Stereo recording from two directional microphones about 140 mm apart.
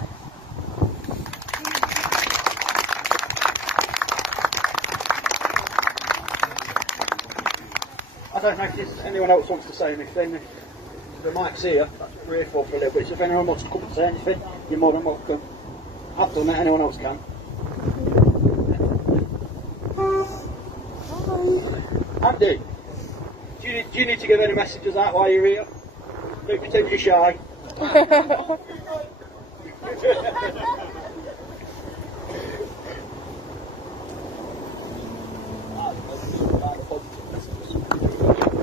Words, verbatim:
I don't know if anyone else wants to say anything. The mic's here, rear for a little bit, so if anyone wants to come and say anything, you're more than welcome. I've done it, anyone else can. Hi. Andy, do you, do you need to give any messages out while you're here? Don't pretend you're shy.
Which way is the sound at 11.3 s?
30° left (ahead or behind).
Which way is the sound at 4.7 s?
Centre (ahead or behind).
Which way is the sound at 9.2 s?
25° left (ahead or behind).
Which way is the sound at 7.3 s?
10° left (ahead or behind).